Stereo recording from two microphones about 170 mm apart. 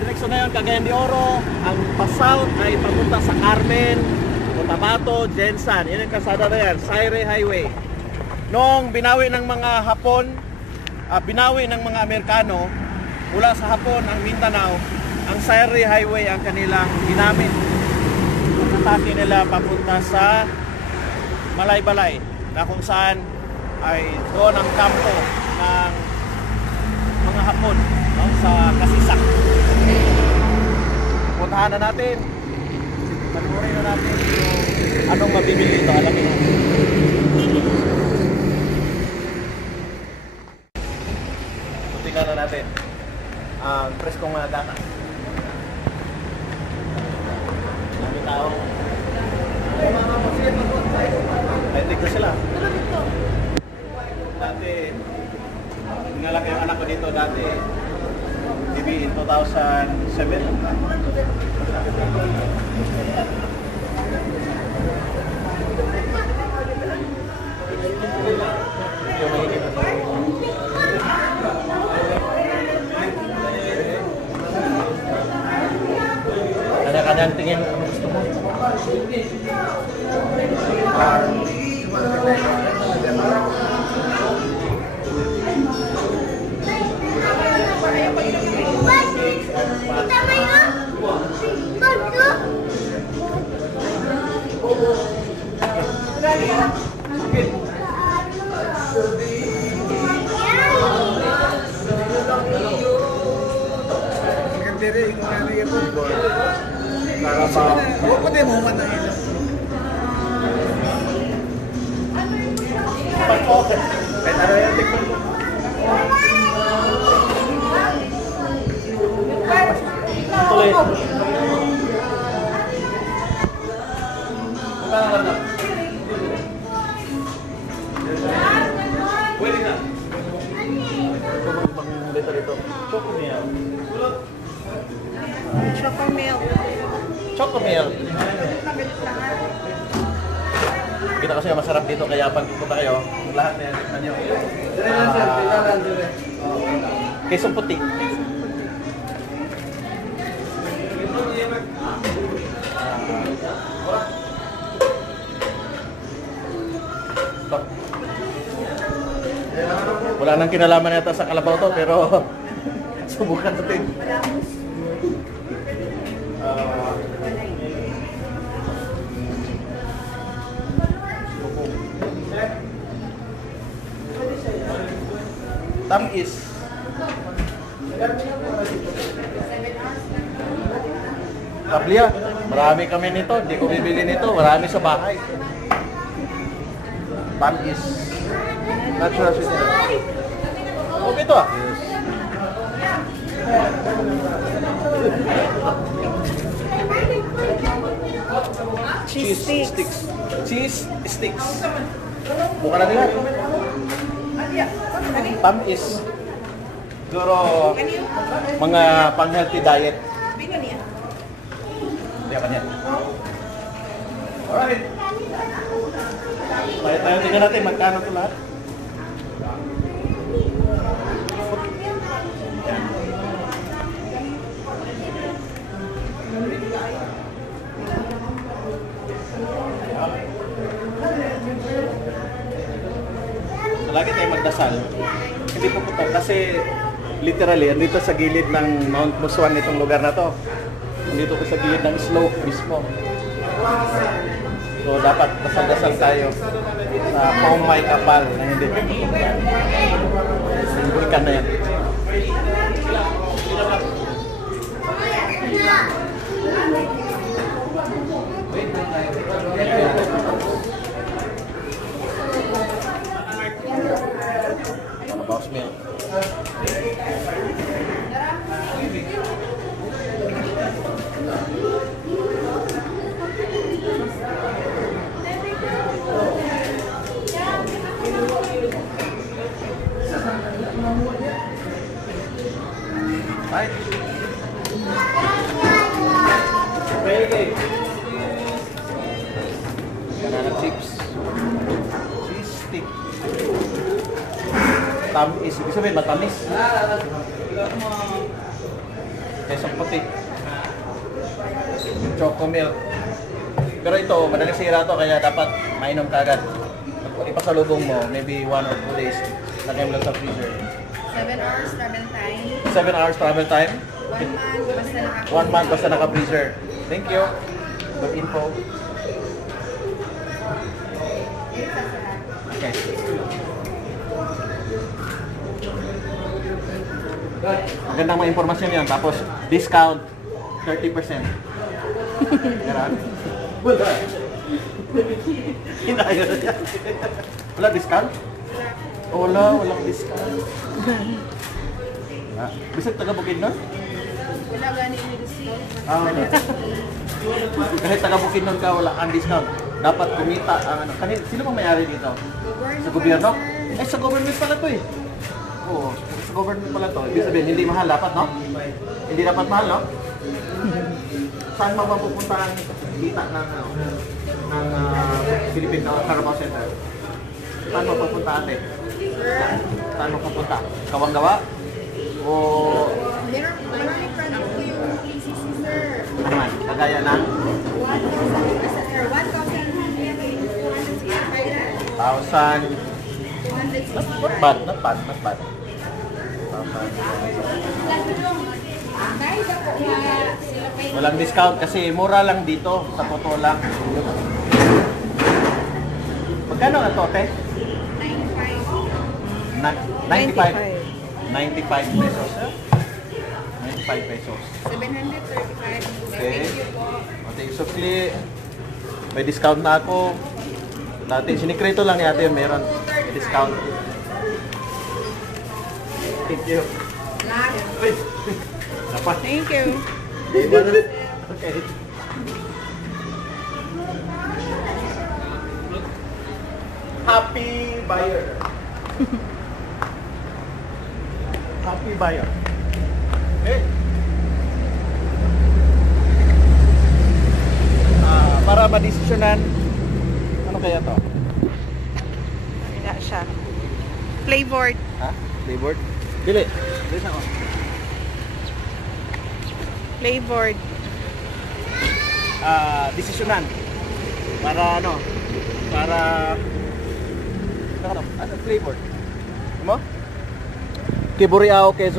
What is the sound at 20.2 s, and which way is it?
Speech, 30° left (ahead or behind).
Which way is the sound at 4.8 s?
35° right (ahead or behind).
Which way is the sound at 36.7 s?
45° left (ahead or behind).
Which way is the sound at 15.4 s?
40° left (ahead or behind).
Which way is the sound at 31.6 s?
5° left (ahead or behind).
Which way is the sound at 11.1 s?
30° left (ahead or behind).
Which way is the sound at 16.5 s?
5° right (ahead or behind).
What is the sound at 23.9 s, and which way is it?
Speech, 40° left (ahead or behind).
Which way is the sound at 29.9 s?
35° left (ahead or behind).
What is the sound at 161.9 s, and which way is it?
A man's voice, 5° left (ahead or behind).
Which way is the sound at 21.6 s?
45° left (ahead or behind).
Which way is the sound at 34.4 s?
60° left (ahead or behind).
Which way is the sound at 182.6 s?
Centre (ahead or behind).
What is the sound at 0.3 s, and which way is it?
Speech, 30° right (ahead or behind).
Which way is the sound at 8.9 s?
5° left (ahead or behind).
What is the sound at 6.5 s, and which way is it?
Speech, 50° right (ahead or behind).